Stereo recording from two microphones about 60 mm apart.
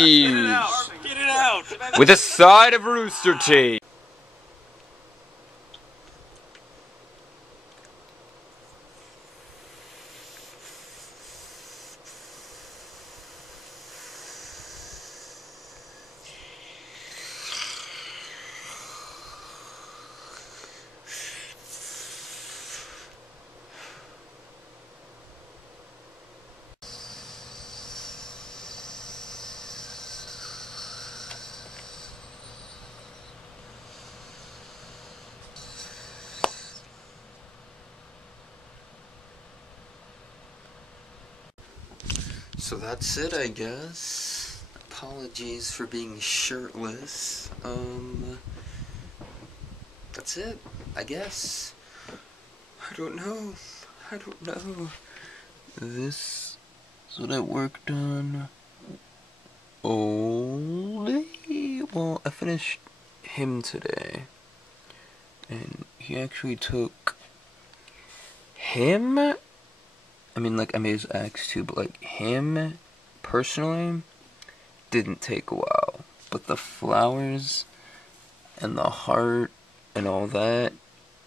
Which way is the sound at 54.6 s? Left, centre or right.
Left.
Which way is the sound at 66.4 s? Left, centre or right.
Centre.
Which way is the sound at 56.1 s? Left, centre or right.
Centre.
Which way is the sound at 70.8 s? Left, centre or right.
Centre.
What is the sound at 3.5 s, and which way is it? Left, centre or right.
Speech, centre.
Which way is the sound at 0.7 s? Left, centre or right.
Right.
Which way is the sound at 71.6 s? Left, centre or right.
Centre.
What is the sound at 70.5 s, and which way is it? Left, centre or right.
Speech, left.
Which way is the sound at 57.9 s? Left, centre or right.
Left.